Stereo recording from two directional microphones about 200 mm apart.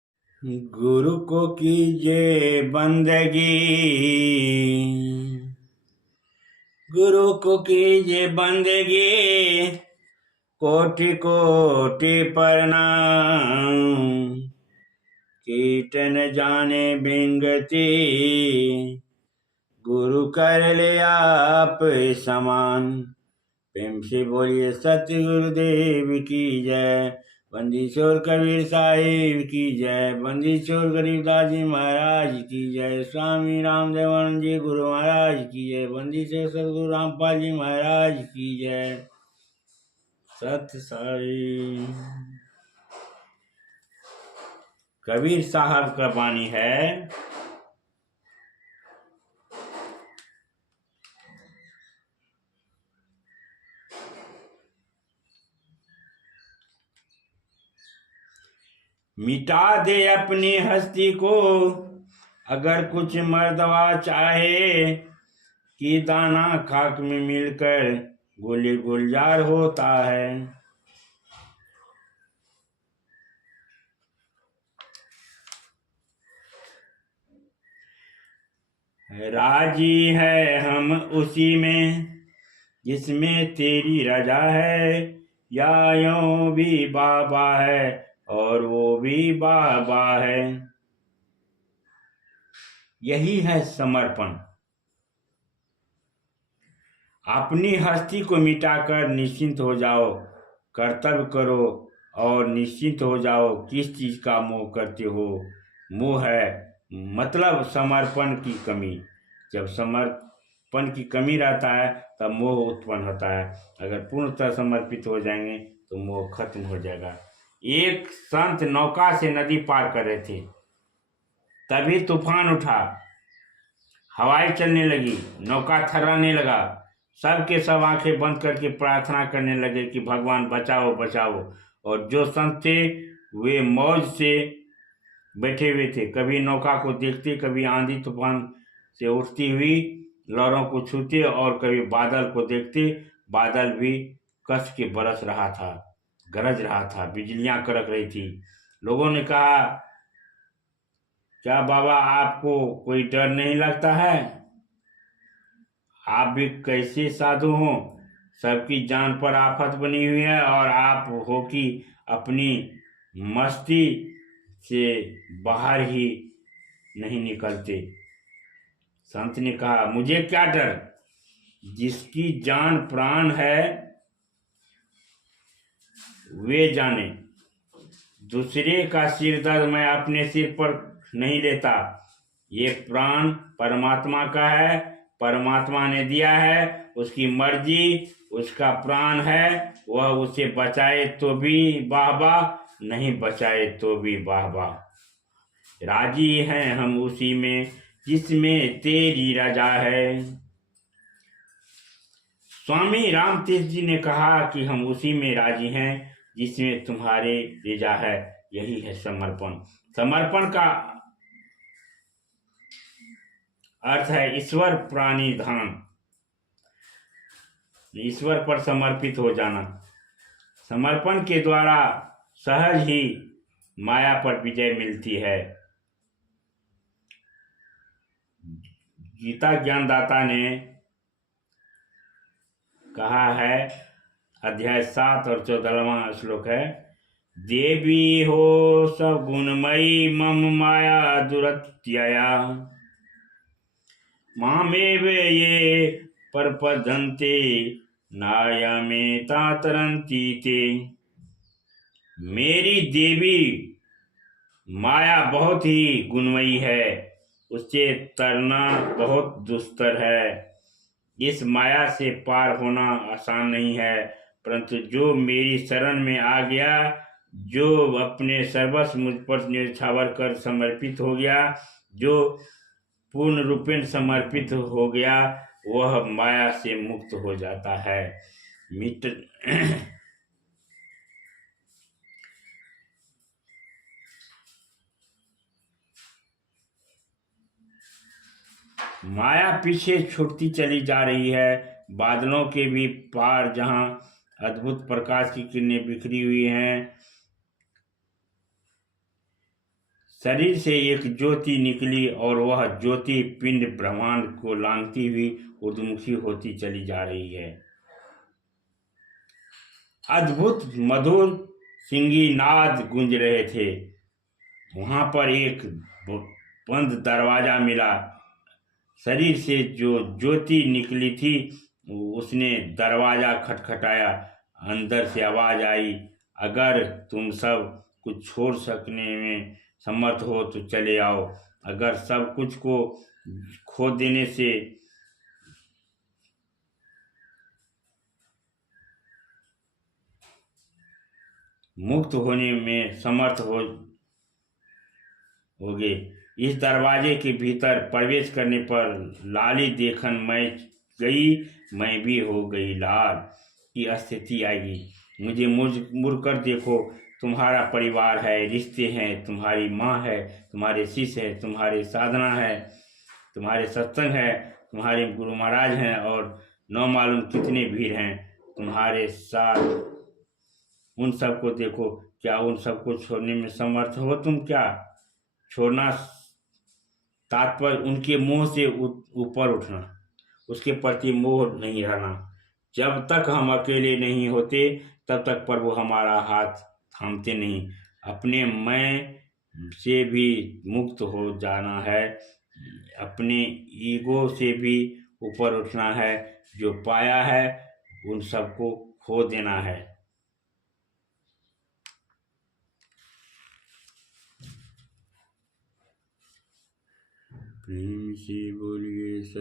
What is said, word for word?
गुरु को कीजिए बंदगी, गुरु को कीजिए बंदगी, कोटि कोटि प्रणाम। कीर्तन जाने बिंगती, गुरु कर ले आप समान। प्रेम से बोलिए सत्य गुरुदेव की जय। बंदीछोर कबीर साहिब की जय। बंदीछोर गरीबदास जी महाराज की जय। स्वामी रामदेवानंद जी गुरु महाराज की जय। बंदीछोर सदगुरु रामपाल जी महाराज की जय। सत्य साई। कबीर साहब का वाणी है, मिटा दे अपनी हस्ती को अगर कुछ मर्दवा चाहे, कि दाना खाक में मिलकर गुल गुलजार होता है। राजी है हम उसी में जिसमें तेरी रजा है, या यूं भी बाबा है और वो भी बाबा है। यही है समर्पण। अपनी हस्ती को मिटाकर निश्चिंत हो जाओ, कर्तव्य करो और निश्चिंत हो जाओ। किस चीज का मोह करते हो? मोह है मतलब समर्पण की कमी। जब समर्पण की कमी रहता है तब मोह उत्पन्न होता है। अगर पूर्णतः समर्पित हो जाएंगे तो मोह खत्म हो जाएगा। एक संत नौका से नदी पार कर रहे थे, तभी तूफान उठा, हवाएं चलने लगी, नौका थर्राने लगा। सबके सब आंखें बंद करके प्रार्थना करने लगे कि भगवान बचाओ बचाओ। और जो संत थे वे मौज से बैठे हुए थे, कभी नौका को देखते, कभी आंधी तूफान से उठती हुई लहरों को छूते, और कभी बादल को देखते। बादल भी कस के बरस रहा था, गरज रहा था, बिजलियां कड़क रही थी। लोगों ने कहा, क्या बाबा आपको कोई डर नहीं लगता है? आप भी कैसे साधु हो? सबकी जान पर आफत बनी हुई है और आप हो कि अपनी मस्ती से बाहर ही नहीं निकलते। संत ने कहा, मुझे क्या डर? जिसकी जान प्राण है वे जाने। दूसरे का सिर दर्द मैं अपने सिर पर नहीं लेता। ये प्राण परमात्मा का है, परमात्मा ने दिया है, उसकी मर्जी, उसका प्राण है। वह उसे बचाए तो भी वाह वाह, नहीं बचाए तो भी वाह वाह। राजी हैं हम उसी में जिसमें तेरी रजा है। स्वामी रामतीर्थ जी ने कहा कि हम उसी में राजी हैं जिसमें तुम्हारे रजा है। यही है समर्पण। समर्पण का अर्थ है ईश्वर प्राणिधान। ईश्वर पर समर्पित हो जाना। समर्पण के द्वारा सहज ही माया पर विजय मिलती है। गीता ज्ञानदाता ने कहा है, अध्याय सात और चौदहवां श्लोक है, देवी हो सगुणमयी मम माया दुरत्यया मामेव ये परपदन्ते नायमेता तरन्ति ते। मेरी देवी माया बहुत ही गुणमयी है, उससे तरना बहुत दुस्तर है। इस माया से पार होना आसान नहीं है, परंतु जो मेरी शरण में आ गया, जो अपने सर्वस्व मुझ पर न्यौछावर कर समर्पित हो गया, जो पूर्ण रूपेण समर्पित हो गया, वह माया से मुक्त हो जाता है। मित्र माया पीछे छूटती चली जा रही है। बादलों के भी पार जहां अद्भुत प्रकाश की किरणें बिखरी हुई हैं, शरीर से एक ज्योति निकली और वह ज्योति पिंड ब्रह्मांड को लांघती हुई ऊर्ध्वमुखी होती चली जा रही है। अद्भुत मधुर सिंगी नाद गूंज रहे थे। वहां पर एक बंद दरवाजा मिला। शरीर से जो ज्योति निकली थी उसने दरवाजा खटखटाया। अंदर से आवाज आई, अगर तुम सब कुछ छोड़ सकने में समर्थ हो तो चले आओ। अगर सब कुछ को खो देने से मुक्त होने में समर्थ हो होगे। इस दरवाजे के भीतर प्रवेश करने पर लाली देखन मैं गई, मैं भी हो गई लाल की स्थिति आएगी। मुझे मुझ मुड़कर देखो, तुम्हारा परिवार है, रिश्ते हैं, तुम्हारी माँ है, तुम्हारे शिष्य है, तुम्हारे साधना है, तुम्हारे सत्संग है, तुम्हारे गुरु महाराज हैं और न मालूम कितने भीड़ हैं तुम्हारे साथ। उन सबको देखो, क्या उन सबको छोड़ने में समर्थ हो तुम? क्या छोड़ना तात्पर्य उनके मोह से ऊपर उठना, उसके प्रति मोह नहीं रहना। जब तक हम अकेले नहीं होते तब तक प्रभु हमारा हाथ थामते नहीं। अपने मैं से भी मुक्त हो जाना है, अपने ईगो से भी ऊपर उठना है। जो पाया है उन सबको खो देना है। प्रेम से बोलिए।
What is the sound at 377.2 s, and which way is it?
Speech, 35° right (ahead or behind).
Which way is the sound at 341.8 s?
40° right (ahead or behind).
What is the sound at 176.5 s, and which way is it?
Speech, 40° right (ahead or behind).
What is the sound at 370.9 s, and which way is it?
Speech, 35° right (ahead or behind).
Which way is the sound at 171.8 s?
35° right (ahead or behind).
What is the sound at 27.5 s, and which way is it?
Mantra, 30° right (ahead or behind).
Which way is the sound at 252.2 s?
40° right (ahead or behind).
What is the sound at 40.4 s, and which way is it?
Mantra, 30° right (ahead or behind).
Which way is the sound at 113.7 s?
35° right (ahead or behind).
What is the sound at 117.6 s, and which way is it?
Speech, 40° right (ahead or behind).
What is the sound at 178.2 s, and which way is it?
Speech, 40° right (ahead or behind).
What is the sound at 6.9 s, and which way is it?
Mantra, 30° right (ahead or behind).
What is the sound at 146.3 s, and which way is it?
Speech, 40° right (ahead or behind).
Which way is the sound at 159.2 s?
40° right (ahead or behind).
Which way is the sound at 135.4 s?
40° right (ahead or behind).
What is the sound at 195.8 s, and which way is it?
Speech, 40° right (ahead or behind).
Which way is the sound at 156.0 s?
35° right (ahead or behind).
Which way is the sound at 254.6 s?
40° right (ahead or behind).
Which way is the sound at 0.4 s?
25° right (ahead or behind).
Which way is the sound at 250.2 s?
35° right (ahead or behind).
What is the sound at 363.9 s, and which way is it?
Speech, 35° right (ahead or behind).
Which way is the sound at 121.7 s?
40° right (ahead or behind).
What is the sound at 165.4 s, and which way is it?
Speech, 40° right (ahead or behind).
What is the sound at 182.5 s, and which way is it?
Speech, 40° right (ahead or behind).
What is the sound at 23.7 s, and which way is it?
Speech, 25° right (ahead or behind).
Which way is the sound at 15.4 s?
30° right (ahead or behind).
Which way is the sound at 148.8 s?
40° right (ahead or behind).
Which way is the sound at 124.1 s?
40° right (ahead or behind).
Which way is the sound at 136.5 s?
40° right (ahead or behind).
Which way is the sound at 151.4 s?
35° right (ahead or behind).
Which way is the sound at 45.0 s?
25° right (ahead or behind).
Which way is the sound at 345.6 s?
35° right (ahead or behind).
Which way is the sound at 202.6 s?
40° right (ahead or behind).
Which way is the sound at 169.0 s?
40° right (ahead or behind).